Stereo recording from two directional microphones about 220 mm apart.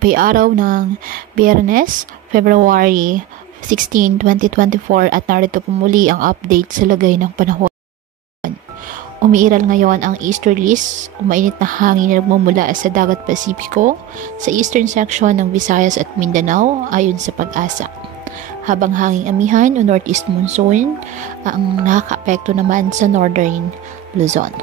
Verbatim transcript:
ay araw ng Biyernes, February sixteen, twenty twenty-four at narito po muli ang update sa lagay ng panahon. Umiiral ngayon ang easterlies, umainit na hangin na nagmumula sa dagat Pasipiko sa eastern section ng Visayas at Mindanao ayon sa Pag-asa. Habang hanging amihan o northeast monsoon ang nakaka-apekto naman sa northern Luzon.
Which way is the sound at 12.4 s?
35° right (ahead or behind).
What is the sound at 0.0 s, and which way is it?
Speech, 40° right (ahead or behind).